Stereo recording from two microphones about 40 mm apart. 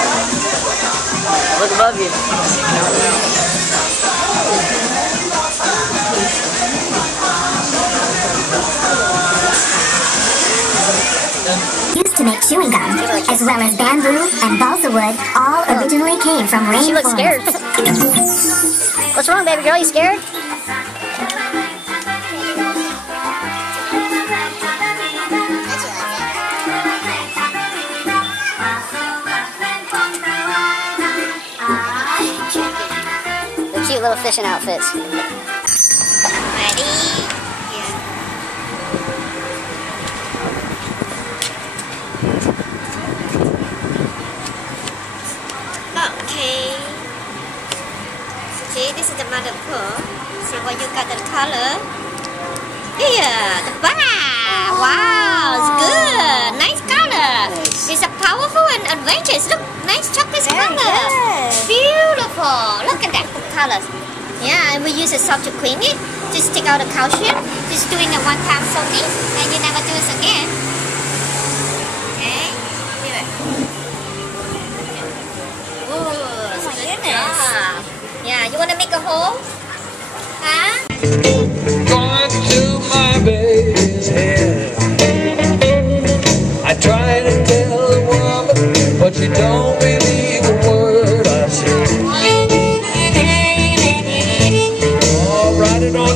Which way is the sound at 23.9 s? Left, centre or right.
Centre.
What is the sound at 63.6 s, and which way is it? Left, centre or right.
Speech, centre.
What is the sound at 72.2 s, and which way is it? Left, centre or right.
Vehicle, centre.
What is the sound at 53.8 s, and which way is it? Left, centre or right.
Baby cry, centre.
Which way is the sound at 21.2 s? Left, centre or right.
Centre.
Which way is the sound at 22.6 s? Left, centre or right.
Right.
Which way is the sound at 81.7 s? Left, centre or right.
Centre.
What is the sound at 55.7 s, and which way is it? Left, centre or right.
Music, centre.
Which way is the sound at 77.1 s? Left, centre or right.
Centre.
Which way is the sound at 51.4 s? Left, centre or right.
Centre.